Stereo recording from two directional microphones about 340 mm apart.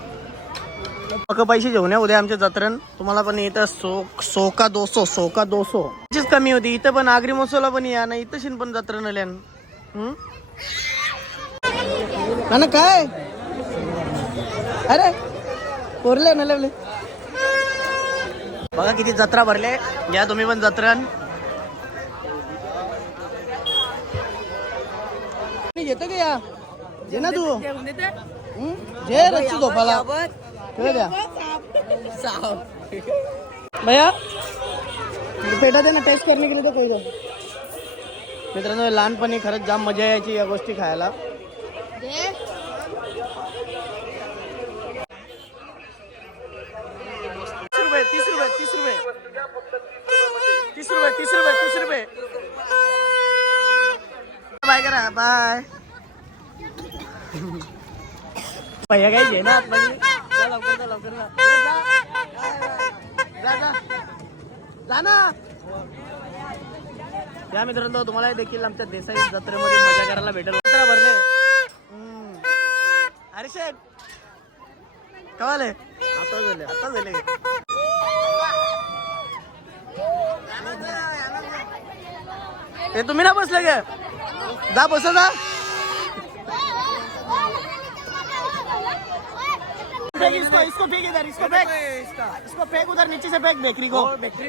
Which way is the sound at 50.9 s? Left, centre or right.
Centre.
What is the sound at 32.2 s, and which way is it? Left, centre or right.
A man's voice, centre.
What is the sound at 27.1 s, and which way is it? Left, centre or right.
A man's voice, centre.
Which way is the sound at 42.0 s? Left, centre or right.
Centre.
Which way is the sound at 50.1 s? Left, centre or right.
Centre.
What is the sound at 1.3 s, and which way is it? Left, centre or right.
Speech, centre.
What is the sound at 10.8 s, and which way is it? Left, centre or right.
Screaming, centre.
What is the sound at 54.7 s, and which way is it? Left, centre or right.
Speech, centre.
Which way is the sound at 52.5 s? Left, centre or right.
Left.